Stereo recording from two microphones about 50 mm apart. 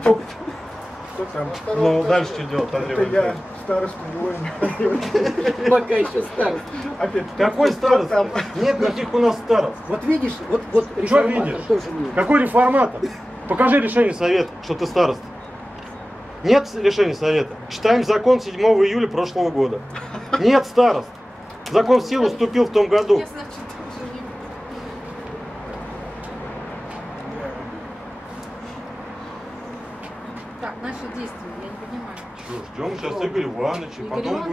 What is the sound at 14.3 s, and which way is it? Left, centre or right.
Speech, centre.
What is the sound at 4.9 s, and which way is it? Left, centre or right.
Speech, centre.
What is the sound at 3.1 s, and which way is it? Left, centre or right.
Speech, left.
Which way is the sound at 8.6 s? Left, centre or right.
Centre.